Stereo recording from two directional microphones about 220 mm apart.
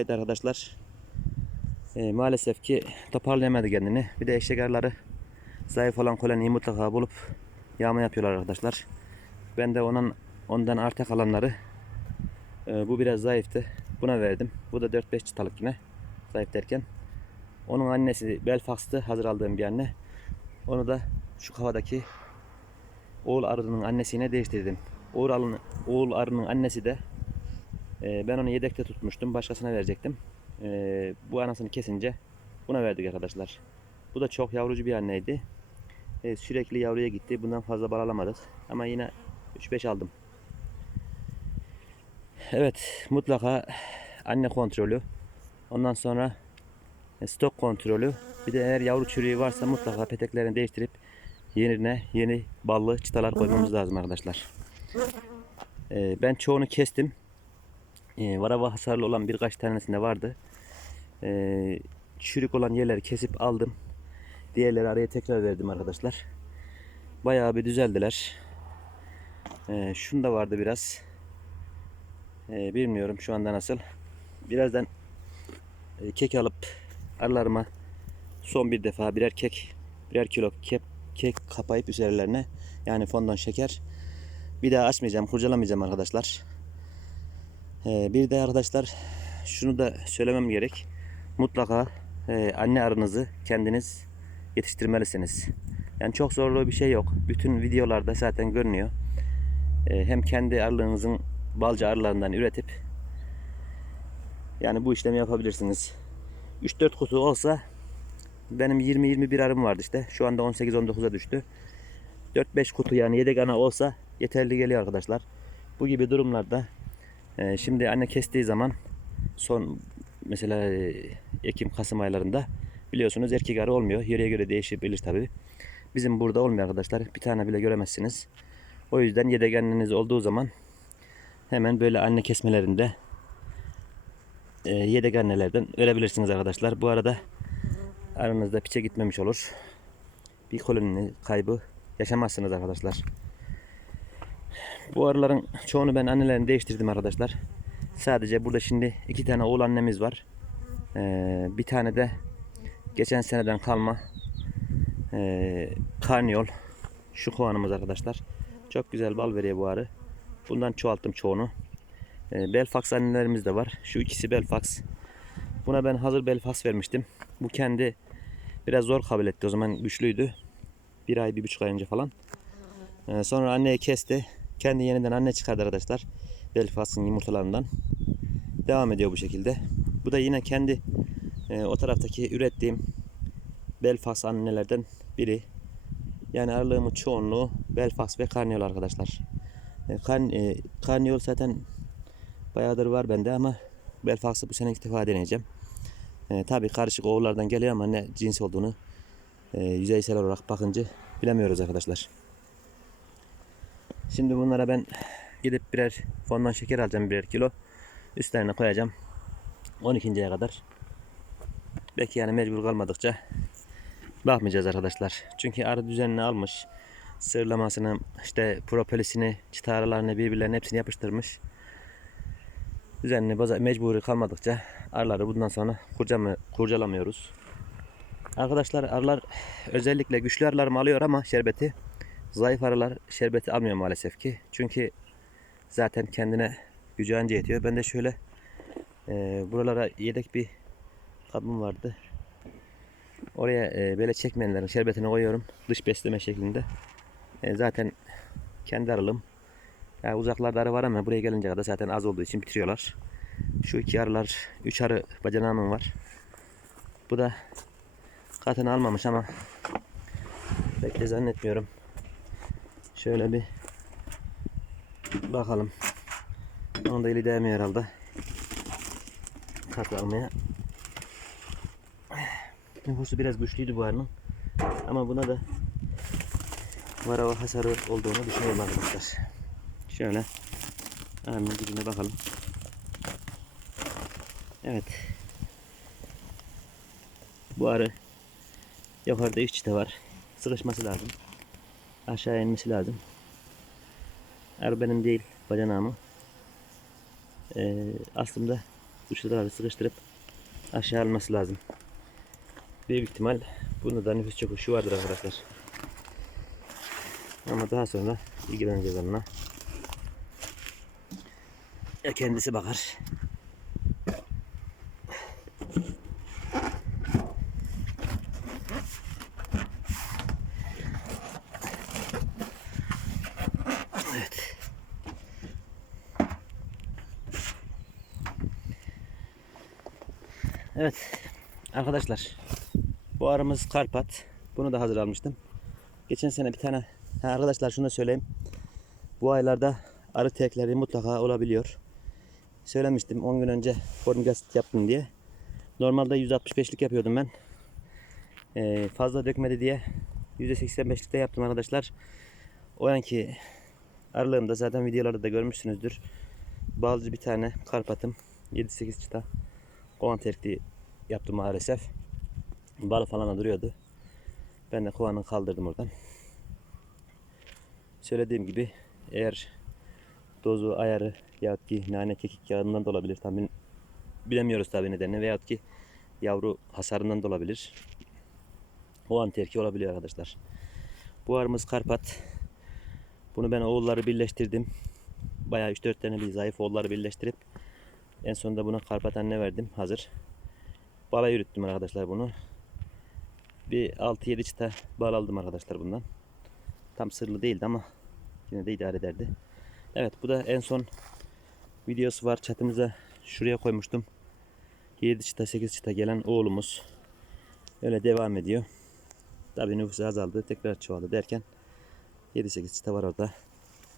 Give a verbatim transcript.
Evet arkadaşlar, e, maalesef ki toparlayamadı kendini. Bir de eşek arıları zayıf olan koloniyi mutlaka bulup yağma yapıyorlar arkadaşlar. Ben de onun ondan arta kalanları, e, bu biraz zayıftı, buna verdim. Bu da dört beş çıtalık yine, zayıf derken. Onun annesi Belfax'tı, hazır aldığım bir anne. Onu da şu kafadaki oğul arının annesine değiştirdim. Oğul arının, oğul arının annesi de e, ben onu yedekte tutmuştum, başkasına verecektim. E, bu anasını kesince buna verdik arkadaşlar. Bu da çok yavrucu bir anneydi. E, sürekli yavruya gitti. Bundan fazla bal alamadık. Ama yine üç beş aldım. Evet, mutlaka anne kontrolü, ondan sonra stok kontrolü, bir de eğer yavru çürüğü varsa mutlaka peteklerini değiştirip yerine yeni ballı çıtalar koymamız lazım arkadaşlar. Ee, ben çoğunu kestim. Ee, varava hasarlı olan birkaç tanesinde vardı. Ee, çürük olan yerleri kesip aldım. Diğerleri araya tekrar verdim arkadaşlar. Bayağı bir düzeldiler. Ee, şunda vardı biraz. Ee, bilmiyorum şu anda nasıl. Birazdan e, kek alıp arılarıma son bir defa birer kek, birer kilo kek, kek kapayıp üzerlerine, yani fondon şeker. Bir daha açmayacağım, kurcalamayacağım arkadaşlar. Ee, bir de arkadaşlar şunu da söylemem gerek. Mutlaka e, anne arınızı kendiniz yetiştirmelisiniz. Yani çok zorlu bir şey yok. Bütün videolarda zaten görünüyor. E, hem kendi arılığınızın balca arılarından üretip yani bu işlemi yapabilirsiniz. üç dört kutu olsa, benim yirmi yirmi bir arım vardı işte. Şu anda on sekiz on dokuza düştü. dört beş kutu yani yedek ana olsa yeterli geliyor arkadaşlar. Bu gibi durumlarda e, şimdi anne kestiği zaman son mesela e, Ekim Kasım aylarında biliyorsunuz erkek arı olmuyor. Yöreye göre değişebilir tabi. Bizim burada olmuyor arkadaşlar. Bir tane bile göremezsiniz. O yüzden yedek anneniz olduğu zaman hemen böyle anne kesmelerinde e, yedek annelerden verebilirsiniz arkadaşlar. Bu arada aranızda piçe gitmemiş olur. Bir koloni kaybı yaşamazsınız arkadaşlar. Bu arıların çoğunu ben annelerini değiştirdim arkadaşlar. Sadece burada şimdi iki tane oğul annemiz var. Ee, bir tane de geçen seneden kalma e, karniyol. Şu kovanımız arkadaşlar. Çok güzel bal veriyor bu arı. Bundan çoğalttım çoğunu. E, Belfax annelerimiz de var. Şu ikisi Belfax. Buna ben hazır Belfax vermiştim. Bu kendi biraz zor kabul etti. O zaman güçlüydü. Bir ay, bir buçuk ay önce falan. E, sonra anneyi kesti. Kendi yeniden anne çıkardı arkadaşlar. Belfax'ın yumurtalarından. Devam ediyor bu şekilde. Bu da yine kendi e, o taraftaki ürettiğim Belfax annelerden biri. Yani arılığımın çoğunluğu Belfax ve karniyol arkadaşlar. E, karn, e, karniyol zaten bayağıdır var bende ama Belfax'ı bu sene ilk defa deneyeceğim. E, Tabi karışık oğullardan geliyor ama ne cins olduğunu e, yüzeysel olarak bakınca bilemiyoruz arkadaşlar. Şimdi bunlara ben gidip birer fondon şeker alacağım, birer kilo. Üstlerine koyacağım. on ikinciye kadar. Belki yani mecbur kalmadıkça bakmayacağız arkadaşlar. Çünkü arı düzenini almış. Sığırlamasını, işte propolisini, çıta aralarını, birbirlerine hepsini yapıştırmış. Düzenli baza mecburi kalmadıkça arıları bundan sonra kurcalama, kurcalamıyoruz. Arkadaşlar arılar özellikle güçlü arılar mı alıyor ama şerbeti, zayıf arılar şerbeti almıyor maalesef ki. Çünkü zaten kendine gücü anca yetiyor. Ben de şöyle e, buralara yedek bir kabım vardı. Oraya e, böyle çekmeyenlerin şerbetini koyuyorum. Dış besleme şeklinde. E, zaten kendi arılım. Yani uzaklarda arı var ama buraya gelince kadar zaten az olduğu için bitiriyorlar. Şu iki arılar, üç arı bacanağım var. Bu da katını almamış ama pek de zannetmiyorum. Şöyle bir bakalım. Onu da eli değmiyor herhalde. Kat almaya. Nüfusu biraz güçlüydü bu arının. Ama buna da varava hasarı olduğunu düşünüyorum arkadaşlar. Şöyle arının gücüne bakalım. Evet. Bu arı yukarıda üç çıta var. Sıkışması lazım. Aşağıya inmesi lazım. Arı benim değil, bacanağımı. Ee, aslında bu çıtaları sıkıştırıp aşağı alması lazım. Büyük ihtimal bunda da nüfus çöküşü vardır arkadaşlar. Ama daha sonra ilgileneceğiz onunla. Ya kendisi bakar. Evet. Evet arkadaşlar, bu arımız Karpat. Bunu da hazır almıştım. Geçen sene bir tane ha, arkadaşlar şunu da söyleyeyim. Bu aylarda arı tekleri mutlaka olabiliyor. Söylemiştim on gün önce formik asit yaptım diye. Normalde yüz altmış beşlik yapıyordum ben. Ee, fazla dökmedi diye yüzde seksen beşlikte yaptım arkadaşlar. O anki arılığımda zaten videolarda da görmüşsünüzdür. Balcı bir tane Karpat'ım. yedi sekiz çıta. Kovan terkli yaptım maalesef. Balı falan da duruyordu. Ben de kovanı kaldırdım oradan. Söylediğim gibi eğer dozu, ayarı yahut ki nane kekik yağından da olabilir. Tam bilemiyoruz tabi nedenini. Veyahut ki yavru hasarından da olabilir. O an terki olabiliyor arkadaşlar. Bu arımız Karpat. Bunu ben oğulları birleştirdim. Bayağı üç dört tane bir zayıf oğulları birleştirip en sonunda buna Karpat anne verdim. Hazır. Bala yürüttüm arkadaşlar bunu. Bir altı yedi çıta bal aldım arkadaşlar bundan. Tam sırlı değildi ama yine de idare ederdi. Evet, bu da en son videosu var. Çatımıza şuraya koymuştum. yedi çıta sekiz çıta gelen oğlumuz. Öyle devam ediyor. Tabii nüfusu azaldı. Tekrar çoğaldı derken yedi sekiz çıta var orada.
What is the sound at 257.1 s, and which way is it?
Speech, 15° left (ahead or behind).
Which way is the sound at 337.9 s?
Centre (ahead or behind).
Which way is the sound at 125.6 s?
15° left (ahead or behind).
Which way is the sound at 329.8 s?
Centre (ahead or behind).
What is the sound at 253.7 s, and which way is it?
Speech, 10° left (ahead or behind).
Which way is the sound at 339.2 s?
5° left (ahead or behind).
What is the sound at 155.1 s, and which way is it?
Speech, 5° left (ahead or behind).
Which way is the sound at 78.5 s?
Centre (ahead or behind).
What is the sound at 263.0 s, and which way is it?
Speech, 15° left (ahead or behind).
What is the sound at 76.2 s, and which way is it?
Speech, 15° left (ahead or behind).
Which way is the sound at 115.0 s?
15° left (ahead or behind).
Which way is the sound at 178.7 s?
10° right (ahead or behind).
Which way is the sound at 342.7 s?
5° right (ahead or behind).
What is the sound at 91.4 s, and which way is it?
Speech, 15° left (ahead or behind).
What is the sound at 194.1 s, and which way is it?
Speech, 10° right (ahead or behind).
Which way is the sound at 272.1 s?
5° left (ahead or behind).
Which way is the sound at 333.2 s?
Centre (ahead or behind).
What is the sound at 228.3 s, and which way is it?
Speech, 15° left (ahead or behind).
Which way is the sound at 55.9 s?
10° left (ahead or behind).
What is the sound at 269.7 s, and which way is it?
Speech, 10° left (ahead or behind).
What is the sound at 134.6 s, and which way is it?
Speech, 20° left (ahead or behind).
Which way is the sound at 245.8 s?
25° left (ahead or behind).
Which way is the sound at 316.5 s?
15° left (ahead or behind).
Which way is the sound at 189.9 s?
15° right (ahead or behind).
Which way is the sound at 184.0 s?
5° right (ahead or behind).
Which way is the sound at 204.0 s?
Centre (ahead or behind).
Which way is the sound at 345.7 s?
5° right (ahead or behind).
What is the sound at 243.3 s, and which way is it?
Speech, 15° left (ahead or behind).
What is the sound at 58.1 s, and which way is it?
Speech, 10° left (ahead or behind).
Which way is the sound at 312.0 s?
10° left (ahead or behind).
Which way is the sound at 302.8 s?
5° left (ahead or behind).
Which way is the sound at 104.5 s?
15° left (ahead or behind).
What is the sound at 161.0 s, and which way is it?
Speech, 5° left (ahead or behind).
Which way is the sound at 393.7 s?
Centre (ahead or behind).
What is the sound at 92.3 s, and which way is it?
Speech, 15° left (ahead or behind).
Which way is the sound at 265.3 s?
15° left (ahead or behind).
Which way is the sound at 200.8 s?
20° right (ahead or behind).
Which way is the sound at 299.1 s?
Centre (ahead or behind).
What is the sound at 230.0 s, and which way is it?
Speech, 15° left (ahead or behind).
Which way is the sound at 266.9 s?
15° left (ahead or behind).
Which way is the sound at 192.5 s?
25° right (ahead or behind).